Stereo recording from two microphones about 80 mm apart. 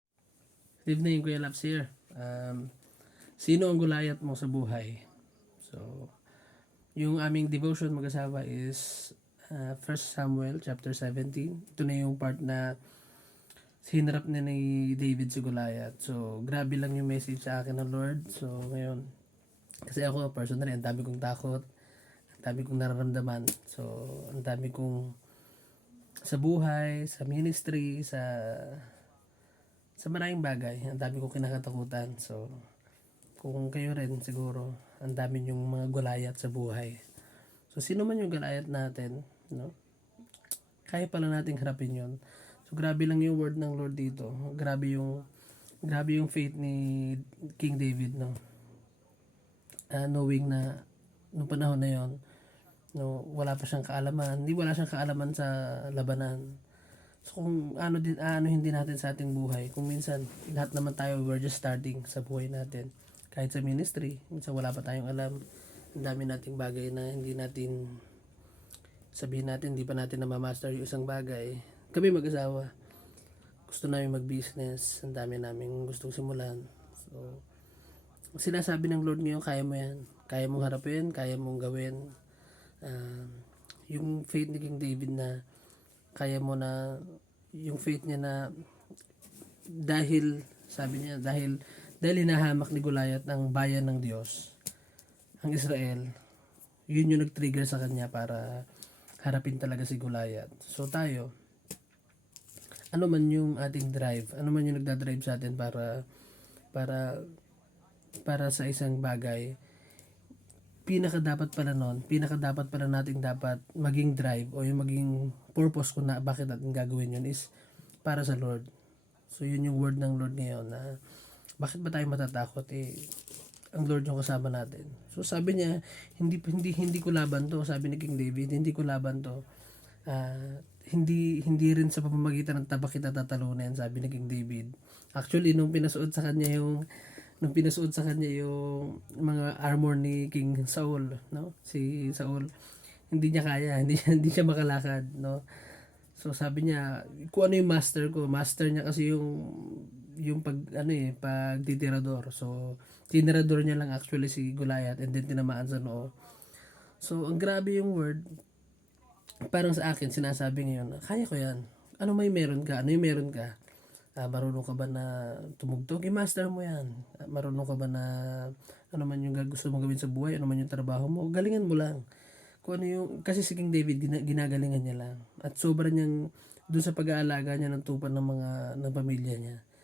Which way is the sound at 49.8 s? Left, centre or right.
Right.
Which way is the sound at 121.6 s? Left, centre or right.
Centre.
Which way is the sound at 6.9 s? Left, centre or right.
Right.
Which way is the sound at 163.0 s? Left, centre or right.
Right.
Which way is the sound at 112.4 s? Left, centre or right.
Centre.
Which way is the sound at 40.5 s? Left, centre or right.
Right.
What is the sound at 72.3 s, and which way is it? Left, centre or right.
Speech, centre.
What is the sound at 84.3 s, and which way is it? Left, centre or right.
Speech, right.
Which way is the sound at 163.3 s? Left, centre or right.
Right.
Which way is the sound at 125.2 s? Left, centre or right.
Centre.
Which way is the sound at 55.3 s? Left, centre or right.
Right.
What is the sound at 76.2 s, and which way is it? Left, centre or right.
A man's voice, right.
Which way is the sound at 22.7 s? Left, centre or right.
Right.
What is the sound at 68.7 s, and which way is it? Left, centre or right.
Speech, centre.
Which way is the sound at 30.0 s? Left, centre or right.
Centre.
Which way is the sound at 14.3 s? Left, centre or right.
Centre.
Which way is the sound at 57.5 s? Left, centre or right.
Right.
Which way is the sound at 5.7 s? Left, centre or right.
Right.